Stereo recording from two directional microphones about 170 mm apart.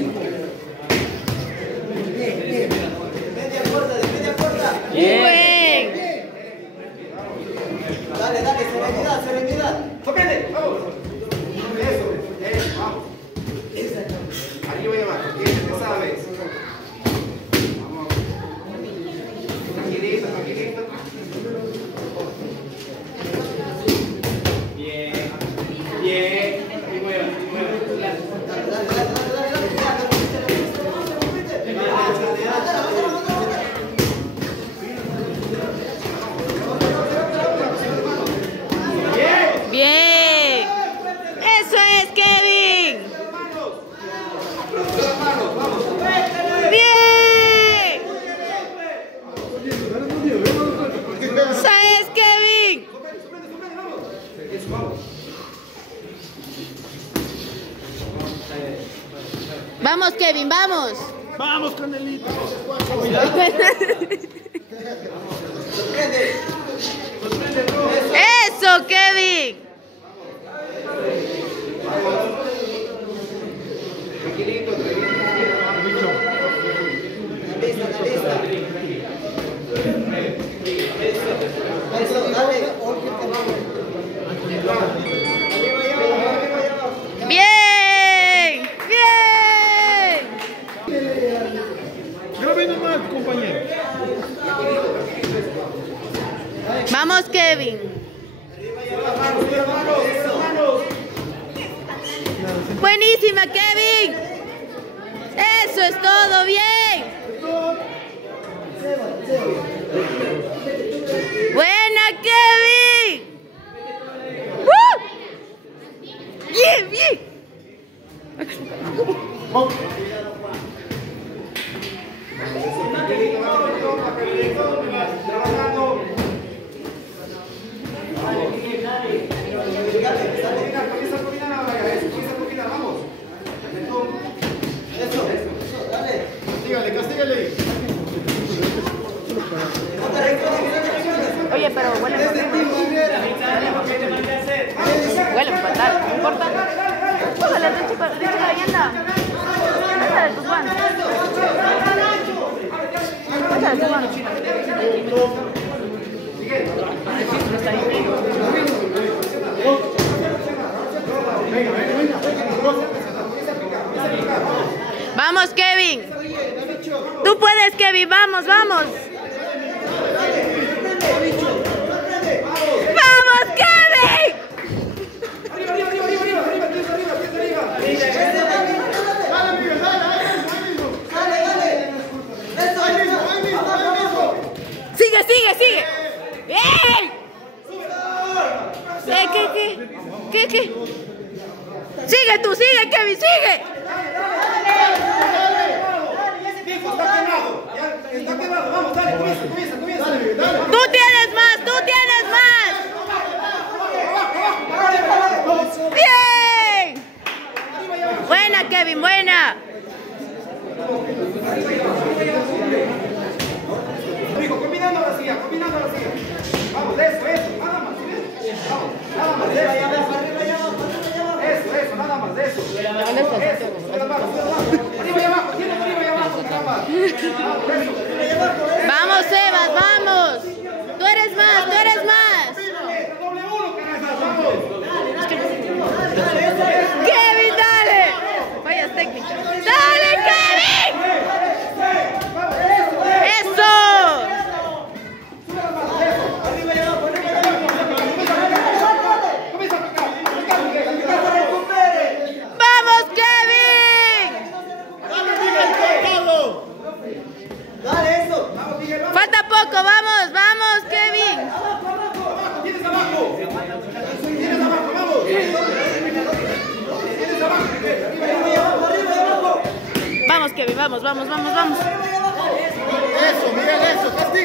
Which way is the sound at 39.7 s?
30° left (ahead or behind).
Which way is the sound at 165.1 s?
5° right (ahead or behind).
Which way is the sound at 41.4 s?
45° left (ahead or behind).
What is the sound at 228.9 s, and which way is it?
Chatter, 10° right (ahead or behind).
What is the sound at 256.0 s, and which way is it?
Crowd, 45° left (ahead or behind).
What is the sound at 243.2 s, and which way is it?
Battle cry, 10° left (ahead or behind).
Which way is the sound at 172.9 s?
10° left (ahead or behind).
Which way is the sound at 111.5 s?
10° right (ahead or behind).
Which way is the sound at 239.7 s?
5° right (ahead or behind).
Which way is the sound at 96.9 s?
10° right (ahead or behind).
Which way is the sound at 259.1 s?
25° left (ahead or behind).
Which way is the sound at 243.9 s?
5° right (ahead or behind).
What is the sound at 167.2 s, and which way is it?
A woman's voice, 15° left (ahead or behind).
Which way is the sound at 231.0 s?
25° right (ahead or behind).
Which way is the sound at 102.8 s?
10° right (ahead or behind).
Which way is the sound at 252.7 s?
20° left (ahead or behind).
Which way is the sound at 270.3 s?
40° left (ahead or behind).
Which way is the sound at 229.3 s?
20° right (ahead or behind).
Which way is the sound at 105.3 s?
20° right (ahead or behind).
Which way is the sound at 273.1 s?
85° left.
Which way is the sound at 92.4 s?
75° left (ahead or behind).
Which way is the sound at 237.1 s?
25° right (ahead or behind).